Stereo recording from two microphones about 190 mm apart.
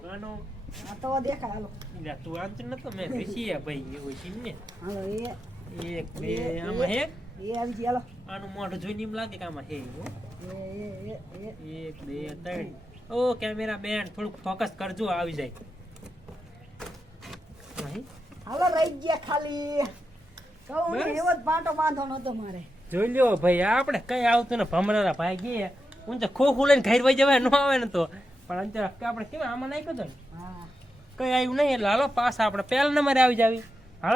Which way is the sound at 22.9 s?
10° right (ahead or behind).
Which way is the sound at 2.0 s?
Centre (ahead or behind).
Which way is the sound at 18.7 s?
20° right (ahead or behind).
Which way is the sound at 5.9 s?
5° left (ahead or behind).